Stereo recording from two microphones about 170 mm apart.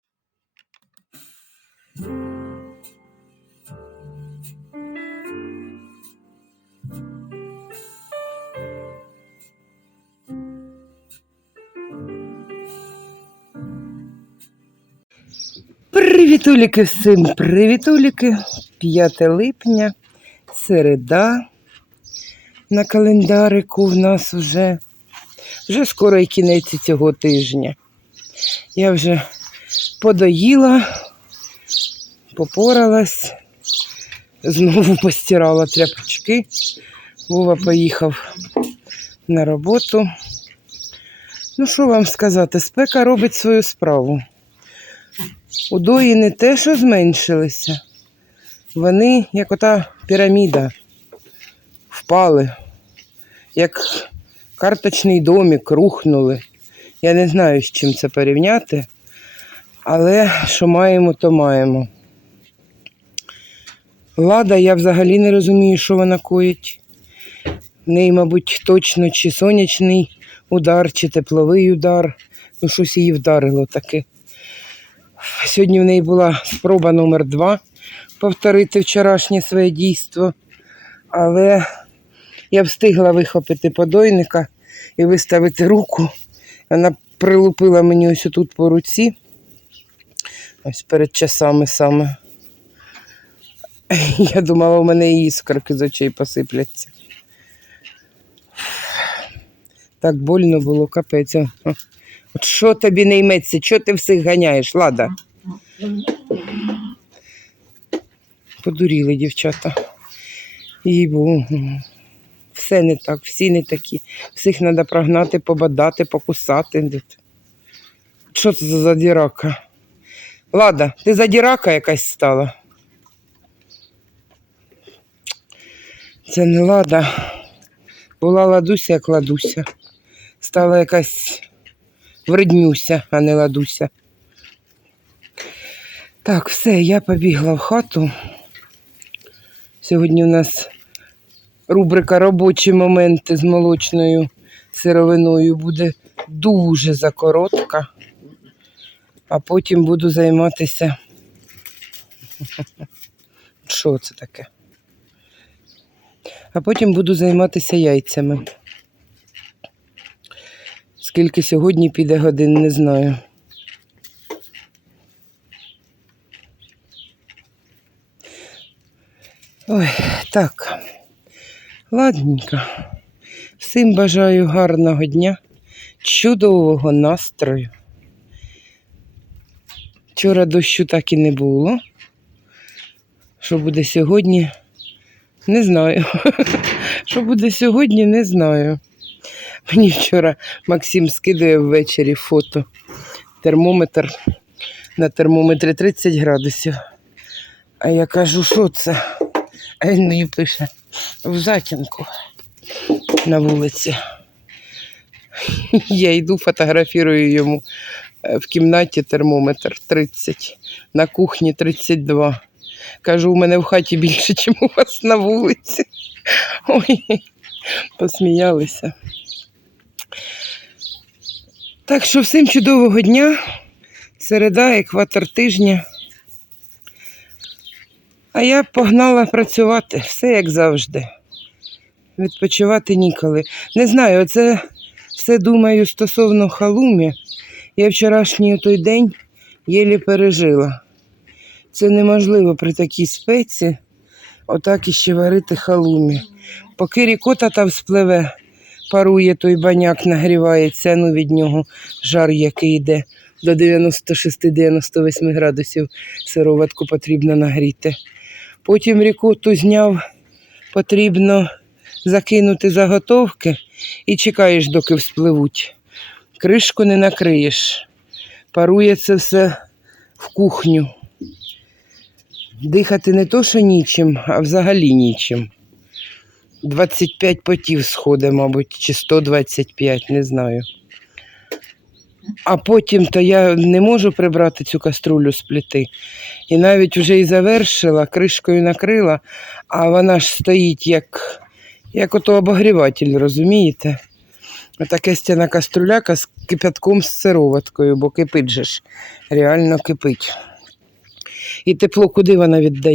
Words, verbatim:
Привітуліки всім, привітуліки, п'яте липня, середа, на календарику в нас вже, вже скоро і кінець цього тижня. Я вже подоїла, попоралась, знову постирала тряпочки. Вова поїхав на роботу. Ну, що вам сказати, спека робить свою справу. Удої не те, що зменшилися, вони, як ота піраміда, впали, як карточний домик, рухнули. Я не знаю, з чим це порівняти, але що маємо, то маємо. Лада, я взагалі не розумію, що вона коїть. В неї, мабуть, точно чи сонячний удар, чи тепловий удар. Ну, щось її вдарило таке. Сьогодні в неї була спроба номер два повторити вчорашнє своє дійство, але я встигла вихопити подойника і виставити руку. Вона прилупила мені ось тут по руці, ось перед часами саме. Я думала, у мене іскорки з очей посипляться. Так больно було, капець. От що тобі не йметься, що ти всіх ганяєш, Лада? Подуріли дівчата. Їй-богу. Все не так, всі не такі. Всіх треба прогнати, побадати, покусати. Що це за задірака? Лада, ти задірака якась стала? Це не Лада. Була Ладуся, як Ладуся. Стала якась вреднюся, а не Ладуся. Так, все, я побігла в хату. Сьогодні у нас рубрика «Робочі моменти» з молочною сировиною буде дуже закоротка. А потім буду займатися... Що це таке? А потім буду займатися яйцями. Скільки сьогодні піде годин, не знаю. Ой, так, ладненько. Всім бажаю гарного дня, чудового настрою. Вчора дощу так і не було. Що буде сьогодні, не знаю. Що буде сьогодні, не знаю. Мені вчора Максим скидає ввечері фото. Термометр. На термометрі тридцять градусів. А я кажу, що це? А він мені пише, в затінку на вулиці. Я йду, фотографірую йому в кімнаті термометр тридцять, на кухні тридцять два. Кажу, у мене в хаті більше, ніж у вас на вулиці. Ой, посміялися. Так що всім чудового дня. Середа, екватор тижня. А я погнала працювати, все як завжди. Відпочивати ніколи. Не знаю, оце все думаю стосовно халумі. Я вчорашній той день єлі пережила. Це неможливо при такій спеці отак іще варити халумі. Поки рікота там спливе, парує той баняк, нагрівається, ну від нього жар який йде. До дев'яносто шість - дев'яносто вісім градусів сироватку потрібно нагріти. Потім рікоту зняв, потрібно закинути заготовки і чекаєш, доки вспливуть. Кришку не накриєш. Парує це все в кухню. Дихати не то, що нічим, а взагалі нічим. двадцять п'ять потів сходить, мабуть, чи сто двадцять п'ять, не знаю. А потім то я не можу прибрати цю каструлю з плити. І навіть вже і завершила, кришкою накрила, а вона ж стоїть як, як ото обогріватель, розумієте? Отаке стіна каструляка з кипятком, з сироваткою, бо кипить же ж, реально кипить. І тепло куди вона віддає?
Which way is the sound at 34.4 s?
10° left (ahead or behind).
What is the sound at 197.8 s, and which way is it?
Speech, 25° left (ahead or behind).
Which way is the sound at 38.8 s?
10° left (ahead or behind).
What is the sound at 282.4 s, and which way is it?
Speech, 5° left (ahead or behind).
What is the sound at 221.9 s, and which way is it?
Speech, 10° left (ahead or behind).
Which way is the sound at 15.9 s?
5° left (ahead or behind).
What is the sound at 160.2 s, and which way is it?
Speech, 5° right (ahead or behind).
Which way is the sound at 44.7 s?
10° left (ahead or behind).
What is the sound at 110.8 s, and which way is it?
Speech, 15° left (ahead or behind).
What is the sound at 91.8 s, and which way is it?
Speech, 35° left (ahead or behind).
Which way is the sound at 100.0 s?
15° left (ahead or behind).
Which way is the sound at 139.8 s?
5° right (ahead or behind).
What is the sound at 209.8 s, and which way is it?
Speech, 15° left (ahead or behind).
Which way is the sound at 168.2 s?
5° right (ahead or behind).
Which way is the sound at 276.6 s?
15° left (ahead or behind).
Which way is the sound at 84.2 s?
15° left (ahead or behind).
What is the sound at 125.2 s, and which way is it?
Chewing, 10° left (ahead or behind).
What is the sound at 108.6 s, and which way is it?
Speech, 10° left (ahead or behind).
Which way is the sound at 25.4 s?
5° left (ahead or behind).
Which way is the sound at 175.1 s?
Centre (ahead or behind).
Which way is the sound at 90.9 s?
15° left (ahead or behind).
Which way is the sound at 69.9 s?
10° left (ahead or behind).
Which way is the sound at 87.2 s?
10° left (ahead or behind).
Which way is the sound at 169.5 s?
Centre (ahead or behind).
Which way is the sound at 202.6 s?
10° left (ahead or behind).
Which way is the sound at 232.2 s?
5° right (ahead or behind).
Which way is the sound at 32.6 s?
15° left (ahead or behind).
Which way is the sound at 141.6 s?
5° right (ahead or behind).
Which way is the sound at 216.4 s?
15° left (ahead or behind).